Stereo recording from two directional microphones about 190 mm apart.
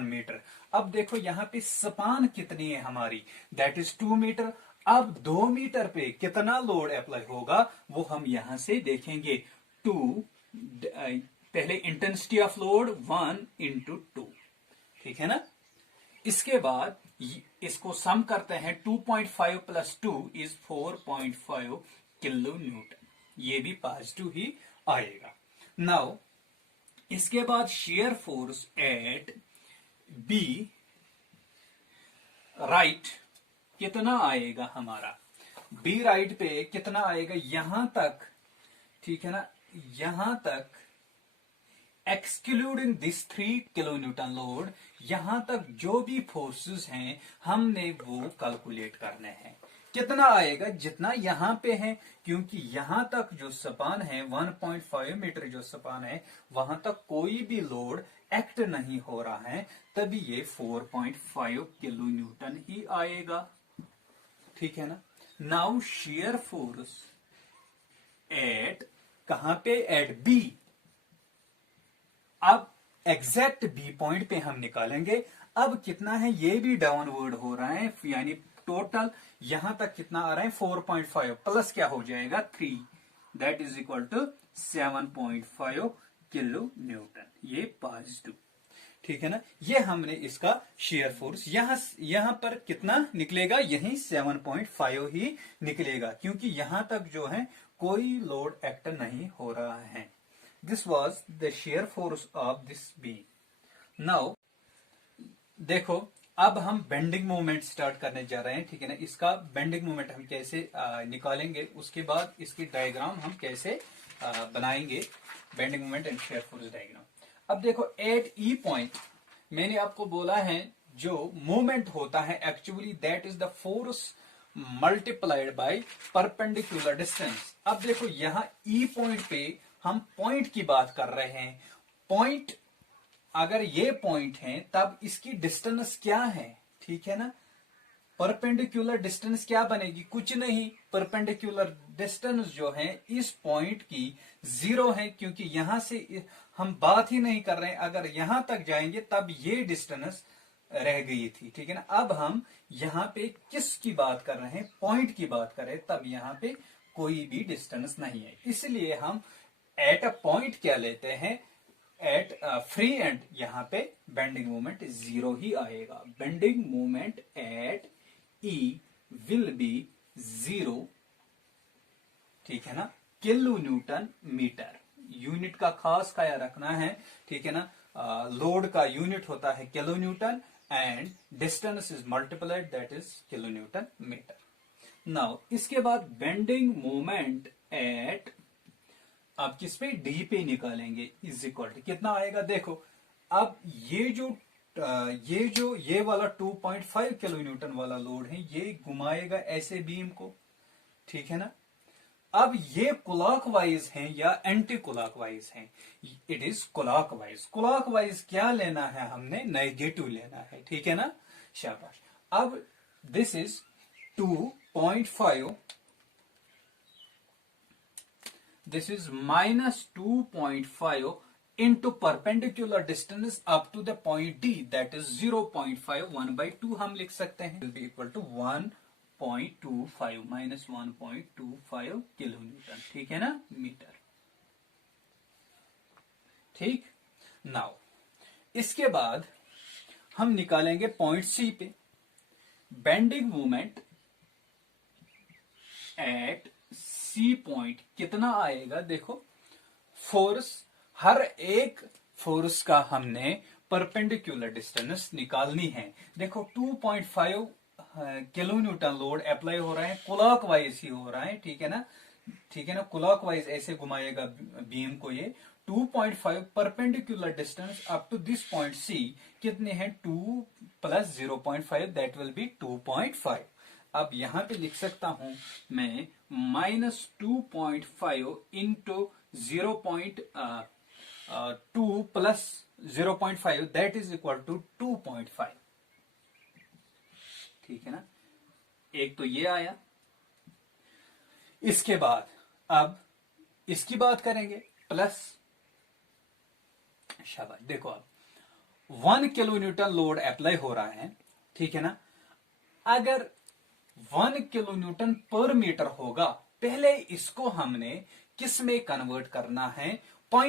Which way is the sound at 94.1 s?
10° right (ahead or behind).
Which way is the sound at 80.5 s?
20° right (ahead or behind).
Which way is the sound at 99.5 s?
10° right (ahead or behind).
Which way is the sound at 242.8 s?
5° right (ahead or behind).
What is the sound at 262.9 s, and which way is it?
Speech, centre (ahead or behind).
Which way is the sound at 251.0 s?
15° right (ahead or behind).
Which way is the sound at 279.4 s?
Centre (ahead or behind).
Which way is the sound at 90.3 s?
35° right (ahead or behind).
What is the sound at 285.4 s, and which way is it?
Speech, centre (ahead or behind).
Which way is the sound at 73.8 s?
10° right (ahead or behind).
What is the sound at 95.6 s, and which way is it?
Speech, 5° right (ahead or behind).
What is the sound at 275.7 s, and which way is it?
Speech, centre (ahead or behind).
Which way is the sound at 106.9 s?
5° right (ahead or behind).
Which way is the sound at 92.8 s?
30° right (ahead or behind).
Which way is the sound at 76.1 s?
10° right (ahead or behind).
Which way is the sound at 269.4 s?
Centre (ahead or behind).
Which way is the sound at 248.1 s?
5° right (ahead or behind).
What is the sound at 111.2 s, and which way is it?
Speech, 5° right (ahead or behind).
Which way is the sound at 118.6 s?
Centre (ahead or behind).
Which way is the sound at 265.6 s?
10° right (ahead or behind).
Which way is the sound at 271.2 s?
Centre (ahead or behind).